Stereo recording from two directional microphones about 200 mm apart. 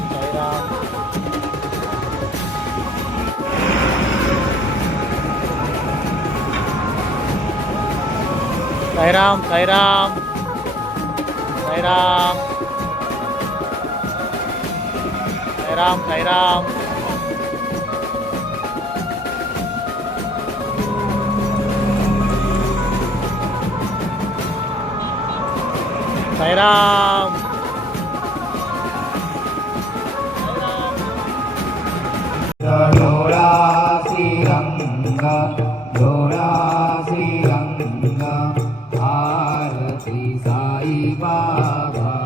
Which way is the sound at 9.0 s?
Centre (ahead or behind).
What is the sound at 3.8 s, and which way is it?
Vehicle, 70° left (ahead or behind).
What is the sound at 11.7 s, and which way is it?
Speech, centre (ahead or behind).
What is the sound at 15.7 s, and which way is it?
Speech, 5° left (ahead or behind).